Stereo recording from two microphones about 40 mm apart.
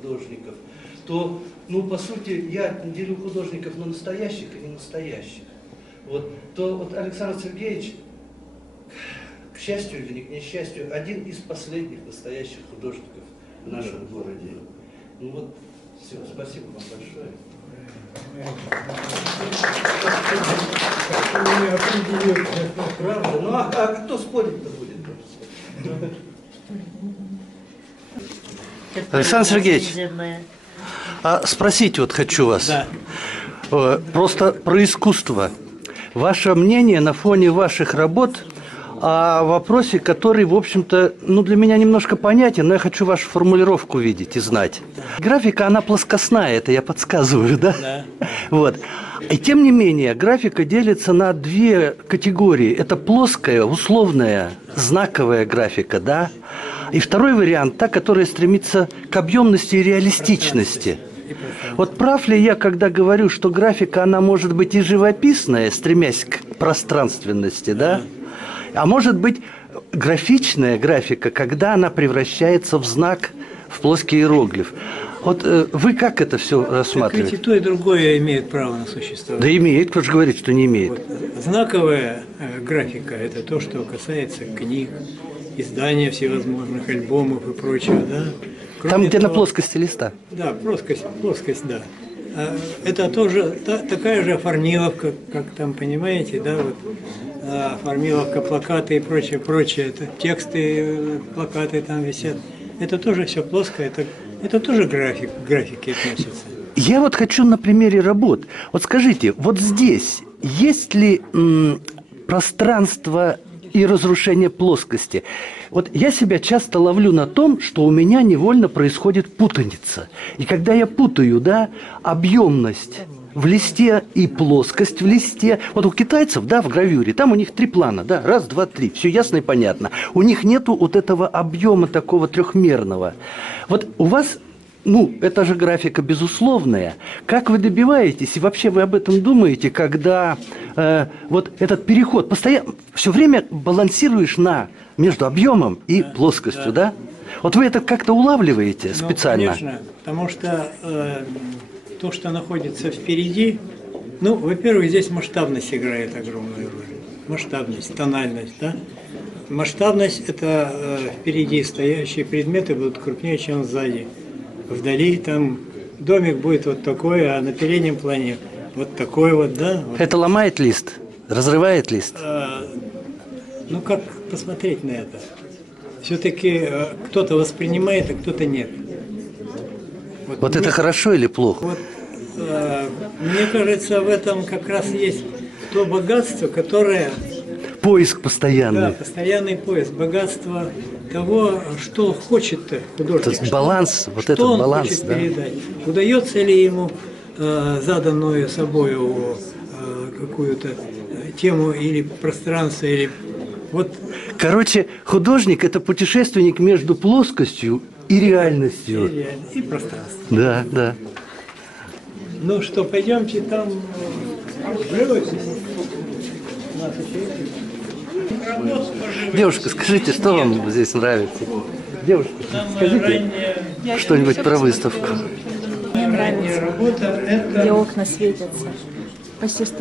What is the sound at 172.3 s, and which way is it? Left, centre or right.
Bird, centre.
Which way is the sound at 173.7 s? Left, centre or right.
Centre.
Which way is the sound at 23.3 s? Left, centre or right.
Centre.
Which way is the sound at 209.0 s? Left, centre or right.
Centre.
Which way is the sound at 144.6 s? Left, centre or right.
Centre.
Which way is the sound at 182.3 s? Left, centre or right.
Centre.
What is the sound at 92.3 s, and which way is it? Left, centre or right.
A man's voice, centre.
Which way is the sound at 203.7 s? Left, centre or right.
Centre.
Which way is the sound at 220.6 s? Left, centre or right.
Centre.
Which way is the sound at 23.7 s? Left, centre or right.
Centre.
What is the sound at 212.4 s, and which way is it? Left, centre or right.
A man's voice, centre.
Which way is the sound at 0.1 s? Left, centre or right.
Centre.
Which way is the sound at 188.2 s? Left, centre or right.
Right.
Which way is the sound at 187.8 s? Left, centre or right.
Right.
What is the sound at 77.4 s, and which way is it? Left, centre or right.
A man's voice, centre.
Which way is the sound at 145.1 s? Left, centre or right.
Right.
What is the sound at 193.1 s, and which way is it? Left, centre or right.
A man's voice, centre.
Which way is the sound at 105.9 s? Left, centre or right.
Right.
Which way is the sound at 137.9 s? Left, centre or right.
Right.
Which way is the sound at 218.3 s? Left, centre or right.
Centre.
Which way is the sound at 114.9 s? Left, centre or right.
Right.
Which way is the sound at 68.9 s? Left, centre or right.
Right.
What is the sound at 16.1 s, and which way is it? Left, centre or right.
A man's voice, centre.